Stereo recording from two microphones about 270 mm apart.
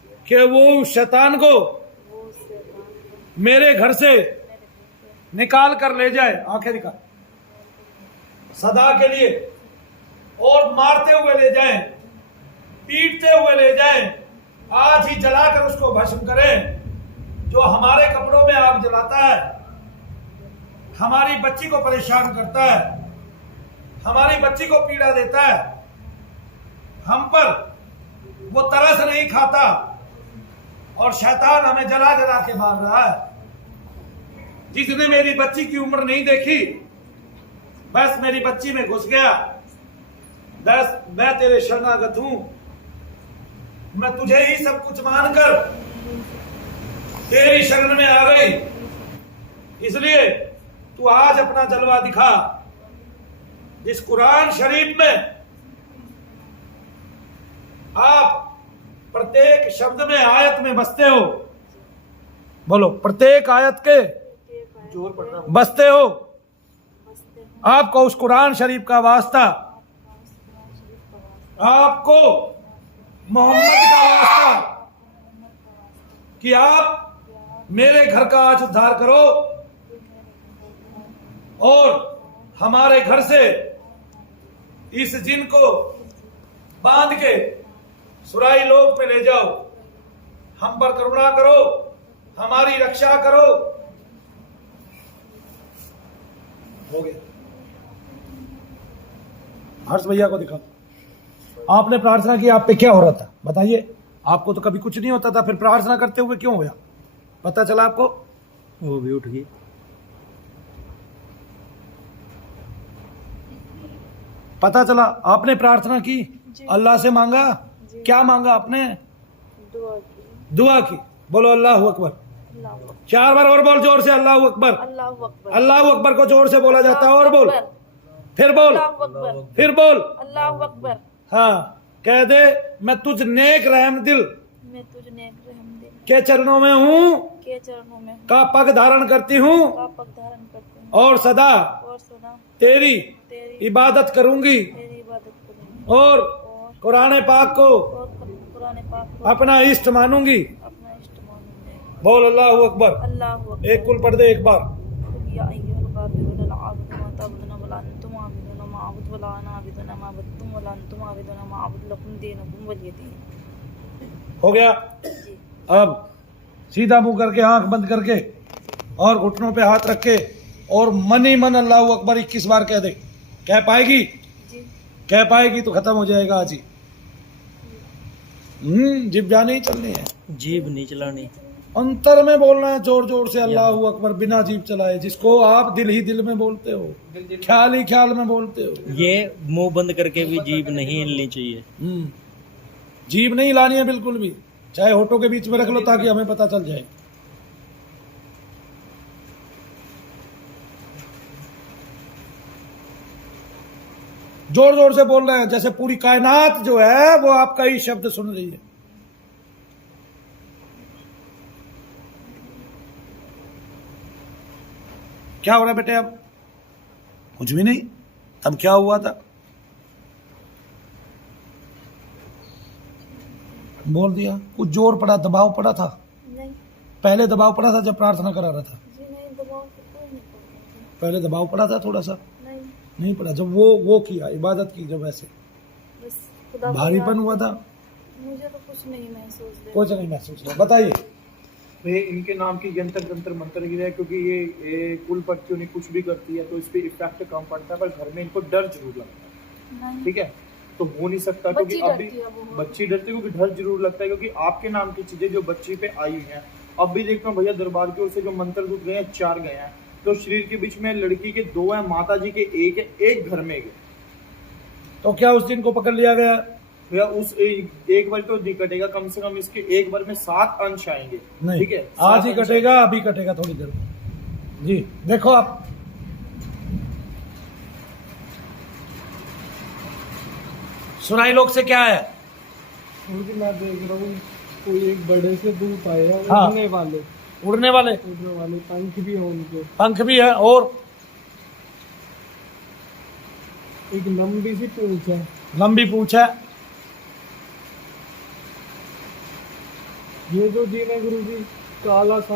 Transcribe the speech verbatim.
कि वो शैतान को मेरे घर से निकाल कर ले जाए, आंखें दिखा, सदा के लिए, और मारते हुए ले जाए, पीटते हुए ले जाए, आज ही जलाकर उसको भस्म करें। जो हमारे कपड़ों में आग जलाता है, हमारी बच्ची को परेशान करता है, हमारी बच्ची को पीड़ा देता है, हम पर वो तरस नहीं खाता और शैतान हमें जला जला के मार रहा है। जिसने मेरी बच्ची की उम्र नहीं देखी, बस मेरी बच्ची में घुस गया, बस मैं तेरे शरणागत हूं, मैं तुझे ही सब कुछ मानकर तेरी शरण में आ गई, इसलिए तू आज अपना जलवा दिखा। इस कुरान शरीफ में आप प्रत्येक शब्द में, आयत में बसते हो, बोलो, प्रत्येक आयत के बसते हो। आपको उस कुरान शरीफ का वास्ता, आपको मोहम्मद का वास्ता कि आप मेरे घर का आज उद्धार करो और हमारे घर से इस जिन को बांध के सुराई लोक में ले जाओ, हम पर करुणा करो, हमारी रक्षा करो। हो गया। हर्ष भैया को दिखाओ, आपने प्रार्थना की, आप पे क्या हो रहा था बताइए? आपको तो कभी कुछ नहीं होता था, फिर प्रार्थना करते हुए क्यों होया? पता चला आपको? वो भी उठ गई। पता चला आपने प्रार्थना की, अल्लाह से मांगा, क्या मांगा आपने? दुआ की। दुआ की। बोलो अल्लाह अकबर। चार बार और बोल जोर से, अल्लाह अकबर। अल्लाह अकबर को जोर से बोला जाता है, और बोल, फिर बोल, फिर बोल, अल्लाह अकबर। हाँ, कह दे, मैं तुझ नेक रहम दिल, मैं तुझ नेक रहम दिल के चरणों में हूँ, के चरणों में का पग धारण करती हूँ, का पग धारण करती हूँ, और सदा, और सदा तेरी, तेरी इबादत करूंगी, तेरी इबादत करूंगी, और, और कुरान पाक को, कुरान पाक को अपना इष्ट मानूंगी, अपना इष्ट मानूंगी। बोल अल्लाह अकबर। अल्लाह अकबर। एक कुल पढ़ दे एक बार। हो गया। अब सीधा मुंह करके आंख बंद करके और घुटनों पे हाथ रख के और मन ही मन अल्लाह अकबर इक्कीस बार कह दे। कह पाएगी? कह पाएगी तो खत्म हो जाएगा आज ही। हम्म जीभ नहीं चलनी है, जीभ नहीं चलानी, अंतर में बोलना है जोर जोर से अल्लाह अकबर बिना जीभ चलाए, जिसको आप दिल ही दिल में बोलते हो, ख्याल ही ख्याल में बोलते हो। ये मुंह बंद करके भी जीभ नहीं हिलनी चाहिए। हम्म जीभ नहीं हिलानी है बिल्कुल भी, चाहे होठों के बीच में रख लो ताकि हमें पता चल जाए। जोर जोर से बोल रहे हैं जैसे पूरी कायनात जो है वो आपका ही शब्द सुन रही है। क्या हो रहा है बेटे? अब कुछ भी नहीं, तब क्या हुआ था? बोल दिया। कुछ जोर पड़ा, दबाव पड़ा था? नहीं। पहले दबाव पड़ा था जब प्रार्थना करा रहा था? जी नहीं, दबाव तो नहीं पड़ा। पहले दबाव पड़ा था थोड़ा सा? नहीं नहीं पड़ा। जब वो वो किया इबादत की, जब ऐसे भारीपन हुआ था? मुझे तो कुछ नहीं महसूस हुआ। कुछ नहीं महसूस हुआ। बताइए। ये इनके नाम की जंतर जंतर मंत्र गिरा है क्योंकि ये, ये कुल पट्टियों ने कुछ भी करती है तो इस पे इफेक्ट कम पड़ता है, पर घर में इनको डर जरूर लगता है। ठीक है, तो हो नहीं सकता क्योंकि अभी बच्ची डरती है, क्योंकि डर जरूर लगता है क्योंकि आपके नाम की चीजें जो बच्ची पे आई हैं। अब भी देखता हूँ भैया दरबार की ओर से जो मंत्र दूत गए हैं चार गए हैं, तो शरीर के बीच में लड़की के दो है, माता जी के एक है, एक घर में गए। तो क्या उस दिन को पकड़ लिया गया भैया? उस एक, एक बार तो नहीं कटेगा, कम से कम इसके एक बार में सात अंश आएंगे। ठीक है, आज ही कटेगा, अभी कटेगा थोड़ी देर में। जी देखो आप, सुनाई लोग से क्या है? मैं देख रहा हूँ कोई एक बड़े से दूत आए हैं। हाँ। उड़ने वाले उड़ने वाले उड़ने वाले पंख भी है उनके, पंख भी है, और एक लंबी सी पूंछ है। लंबी पूंछ है। ये जो दिन है गुरु जी, काला सा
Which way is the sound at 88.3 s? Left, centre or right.
Left.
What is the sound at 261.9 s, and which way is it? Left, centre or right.
A man's voice, centre.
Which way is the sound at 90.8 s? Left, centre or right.
Left.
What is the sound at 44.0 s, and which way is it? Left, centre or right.
A man's voice, left.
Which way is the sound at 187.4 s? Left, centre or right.
Centre.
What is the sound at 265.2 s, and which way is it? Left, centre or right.
A man's voice, centre.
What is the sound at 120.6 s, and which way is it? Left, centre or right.
A man's voice, right.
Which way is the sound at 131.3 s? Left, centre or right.
Centre.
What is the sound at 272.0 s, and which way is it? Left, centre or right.
A man's voice, centre.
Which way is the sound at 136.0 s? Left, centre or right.
Centre.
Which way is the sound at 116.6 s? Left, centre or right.
Right.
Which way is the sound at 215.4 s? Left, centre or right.
Centre.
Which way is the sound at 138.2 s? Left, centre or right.
Centre.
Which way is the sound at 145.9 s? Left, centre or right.
Centre.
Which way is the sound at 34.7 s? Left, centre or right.
Left.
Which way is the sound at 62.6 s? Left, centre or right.
Centre.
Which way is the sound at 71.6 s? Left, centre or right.
Left.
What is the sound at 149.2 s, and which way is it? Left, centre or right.
A man's voice, centre.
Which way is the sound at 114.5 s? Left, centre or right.
Centre.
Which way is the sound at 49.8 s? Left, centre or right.
Left.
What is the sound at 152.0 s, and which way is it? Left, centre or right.
A man's voice, right.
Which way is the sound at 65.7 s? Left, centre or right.
Centre.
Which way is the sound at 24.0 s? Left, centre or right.
Left.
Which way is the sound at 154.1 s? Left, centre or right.
Right.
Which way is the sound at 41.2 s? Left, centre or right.
Left.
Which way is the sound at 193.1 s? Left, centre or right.
Centre.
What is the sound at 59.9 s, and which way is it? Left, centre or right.
A man's voice, left.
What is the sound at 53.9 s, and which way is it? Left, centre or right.
A man's voice, left.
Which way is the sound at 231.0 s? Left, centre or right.
Centre.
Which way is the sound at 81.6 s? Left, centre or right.
Left.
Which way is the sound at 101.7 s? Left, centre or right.
Centre.